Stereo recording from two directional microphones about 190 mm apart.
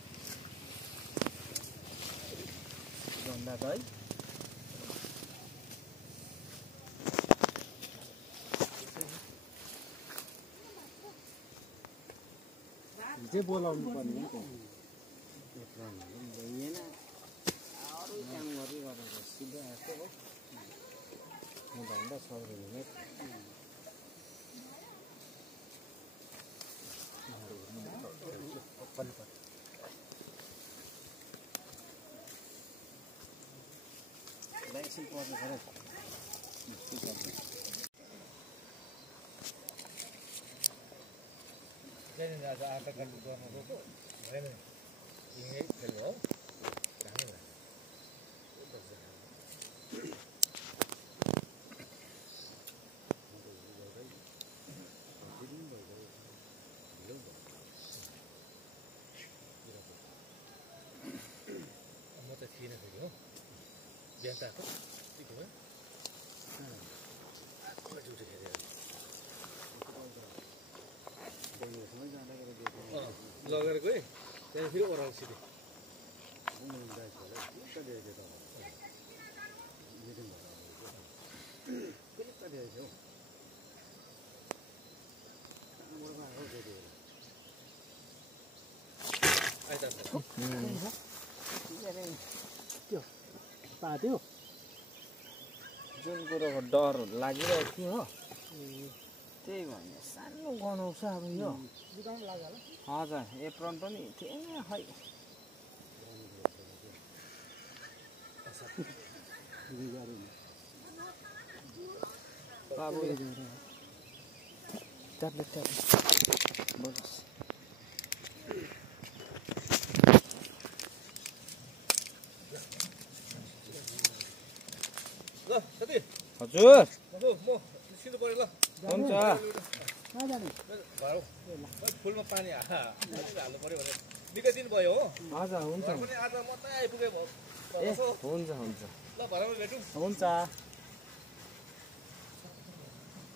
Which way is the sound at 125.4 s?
65° right (ahead or behind).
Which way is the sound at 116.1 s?
65° left (ahead or behind).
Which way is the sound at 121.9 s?
Centre (ahead or behind).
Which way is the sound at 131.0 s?
55° right (ahead or behind).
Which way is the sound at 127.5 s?
65° right (ahead or behind).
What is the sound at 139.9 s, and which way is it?
Speech, centre (ahead or behind).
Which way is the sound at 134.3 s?
60° right (ahead or behind).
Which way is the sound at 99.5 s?
Centre (ahead or behind).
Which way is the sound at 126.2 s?
5° left (ahead or behind).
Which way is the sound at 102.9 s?
Centre (ahead or behind).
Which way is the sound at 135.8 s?
65° right (ahead or behind).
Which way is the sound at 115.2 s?
15° left (ahead or behind).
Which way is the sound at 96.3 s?
Centre (ahead or behind).